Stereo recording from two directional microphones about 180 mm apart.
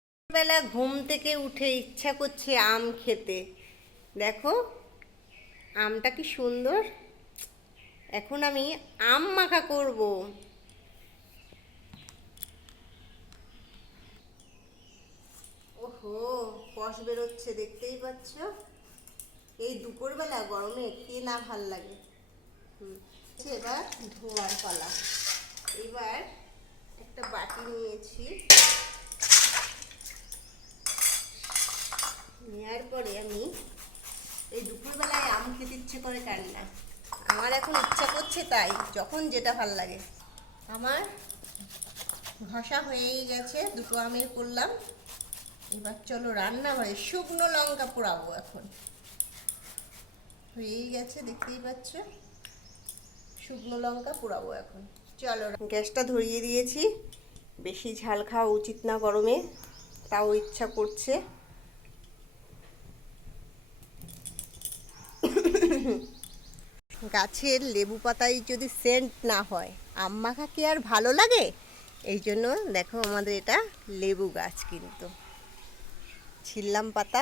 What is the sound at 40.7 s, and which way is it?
A woman's voice, 50° right (ahead or behind).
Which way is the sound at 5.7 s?
10° left (ahead or behind).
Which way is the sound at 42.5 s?
60° right (ahead or behind).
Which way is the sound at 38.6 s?
65° right (ahead or behind).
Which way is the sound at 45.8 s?
55° right (ahead or behind).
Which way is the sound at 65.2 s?
5° right (ahead or behind).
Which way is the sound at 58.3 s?
10° right (ahead or behind).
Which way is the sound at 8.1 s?
10° left (ahead or behind).